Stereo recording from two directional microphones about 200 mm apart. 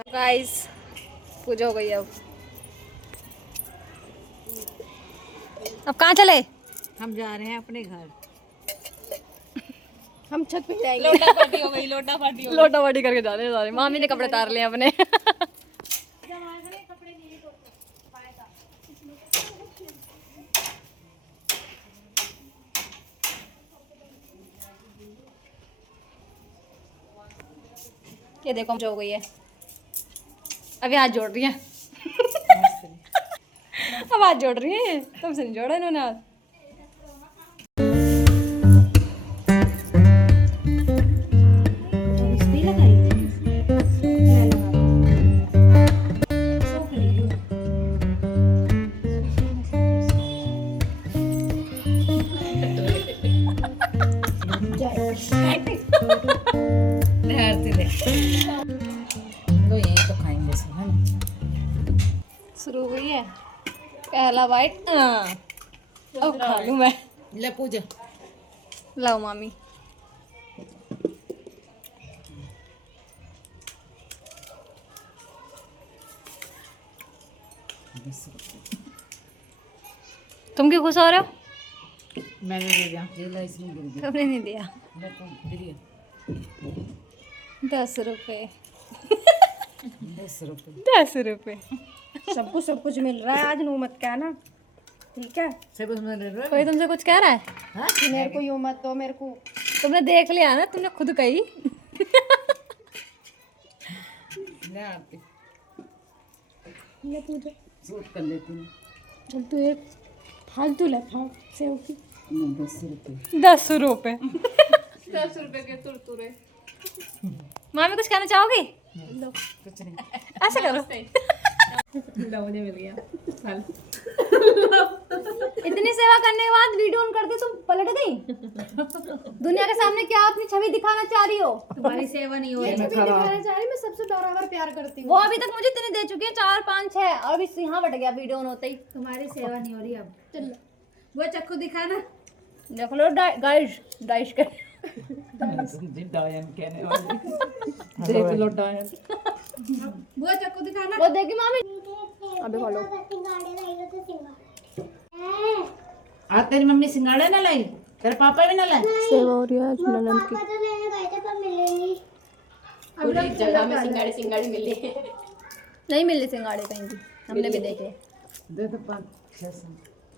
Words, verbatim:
Guys पूजा हो गई। अब अब कहाँ चले? हम जा रहे हैं अपने घर। हम छत पे जाएंगे। लोटा पार्टी हो गई, लोटा पार्टी हो गई। लोटा पार्टी करके जा रहे हैं सारे। मामी ने कपड़े उतार लिए अपने। ये देखो जो हो गई है, अभी हाथ जोड़ रही है। अब हाथ जोड़ रही है, तब से नहीं जोड़ा इन्होंने हाथ। लो यही तो खाएंगे शुरू हुई है पहला बाइट। अब खा लूं मैं। ले पूजा लाओ मामी। तुम क्यों खुश हो रहे हो? मैंने दे दिया। तुमने नहीं दिया। दस रुपए दस रुपए दस रुपए सब कुछ सब कुछ मिल रहा है आज। नो मत कहना, ठीक है? सब कुछ मिल रहा है। कोई तुमसे कुछ कह रहा है? हाँ? मेरे को यूं मत दो, मेरे को तुमने देख लिया ना, तुमने खुद कही। ले पूजा सूट कर लेती हूँ। चल तू एक फालतू ले फाल सेव की। दस रुपए दस रुपए दस रुपए के तुरतुरे। मामी कुछ कहना चाहोगी? लो कुछ नहीं, ऐसा करो। लो मुझे मिल गया। इतनी सेवा करने के बाद वीडियो ऑन करके तुम पलट गई। दुनिया के सामने क्या अपनी छवि दिखाना चाह रही हो? तुम्हारी सेवा नहीं हो रही। छवि दिखाना चाह रही, मैं सबसे बराबर प्यार करती हूँ। वो अभी तक मुझे इतने दे चुकी है, चार पाँच छह, और अभी यहाँ बट गया वीडियो ऑन होते ही। तुम्हारी सेवा नहीं हो रही अब। चलो वो चक्कू दिखाना। देख लो गाइस, डाइश कर डायन कहने वाली। देख लो डायन। वो चक्कू दिखाना। वो देखी मामी। अबे खोलो। आज तेरी मम्मी सिंगाड़े ना लाई, तेरे पापा भी ना लाए। सेवा हो रही है आज ननद की। पापा तो लेने गए थे पर मिले नहीं। पूरी जगह में सिंगाड़े सिंगाड़े मिले। नहीं मिले सिंगाड़े कहीं भी, हमने भी देखे। दे तो पाँच छह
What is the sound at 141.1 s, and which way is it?
A woman's voice, 45° right (ahead or behind).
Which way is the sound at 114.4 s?
10° left (ahead or behind).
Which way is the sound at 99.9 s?
40° right (ahead or behind).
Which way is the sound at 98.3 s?
10° left (ahead or behind).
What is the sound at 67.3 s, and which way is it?
Speech, 55° left (ahead or behind).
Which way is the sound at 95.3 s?
15° left (ahead or behind).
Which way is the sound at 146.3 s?
40° right (ahead or behind).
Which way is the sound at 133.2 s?
15° right (ahead or behind).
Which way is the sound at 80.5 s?
5° left (ahead or behind).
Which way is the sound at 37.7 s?
Centre (ahead or behind).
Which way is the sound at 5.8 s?
20° left (ahead or behind).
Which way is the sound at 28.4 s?
Centre (ahead or behind).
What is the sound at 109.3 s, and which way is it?
Speech, 55° right (ahead or behind).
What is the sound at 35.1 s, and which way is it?
A woman's voice, centre (ahead or behind).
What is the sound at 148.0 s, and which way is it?
A woman's voice, 15° right (ahead or behind).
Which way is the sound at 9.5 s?
Centre (ahead or behind).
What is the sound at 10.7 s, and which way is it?
Speech, 20° right (ahead or behind).